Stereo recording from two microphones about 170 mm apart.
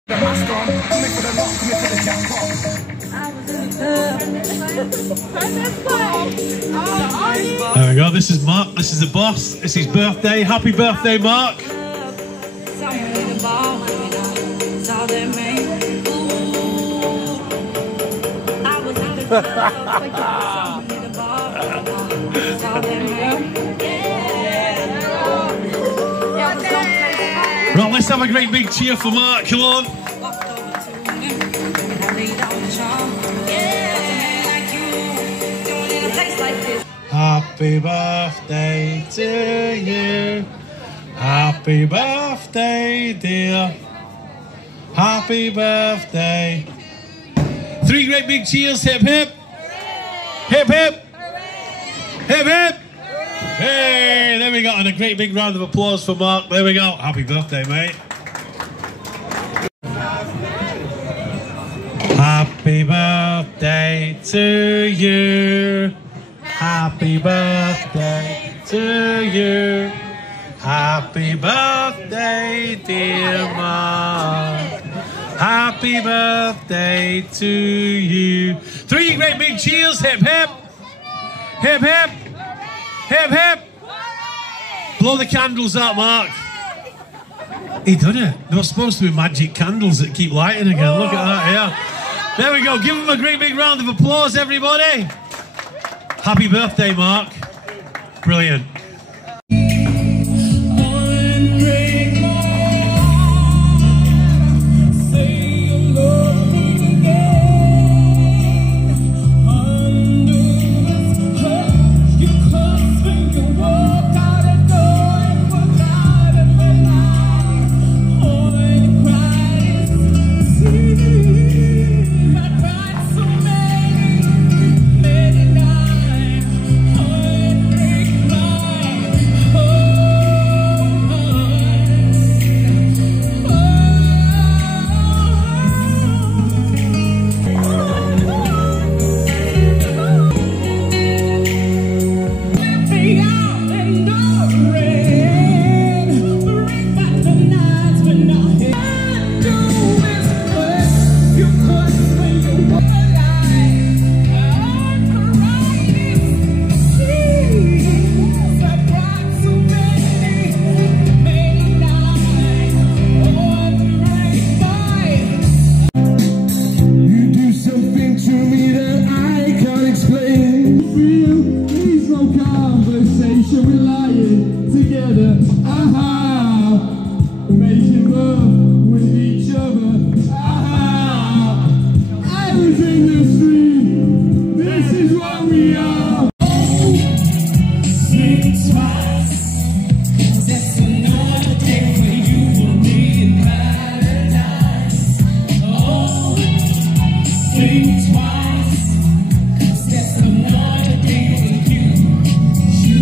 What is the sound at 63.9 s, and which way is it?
Music, 40° right (ahead or behind).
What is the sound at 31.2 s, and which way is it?
Music, 60° right (ahead or behind).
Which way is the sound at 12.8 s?
50° right (ahead or behind).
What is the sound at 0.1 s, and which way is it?
Music, 15° right (ahead or behind).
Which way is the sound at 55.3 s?
15° right (ahead or behind).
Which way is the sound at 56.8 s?
75° right (ahead or behind).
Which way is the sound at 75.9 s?
15° right (ahead or behind).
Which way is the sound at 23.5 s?
50° right (ahead or behind).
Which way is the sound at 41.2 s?
85° right.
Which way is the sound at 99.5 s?
60° right (ahead or behind).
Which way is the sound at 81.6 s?
20° right (ahead or behind).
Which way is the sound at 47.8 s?
85° right.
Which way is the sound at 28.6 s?
35° right (ahead or behind).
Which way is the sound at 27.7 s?
10° right (ahead or behind).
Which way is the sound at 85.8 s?
25° right (ahead or behind).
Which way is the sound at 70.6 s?
20° right (ahead or behind).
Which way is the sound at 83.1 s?
20° right (ahead or behind).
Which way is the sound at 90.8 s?
20° right (ahead or behind).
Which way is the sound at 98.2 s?
25° right (ahead or behind).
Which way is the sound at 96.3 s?
25° right (ahead or behind).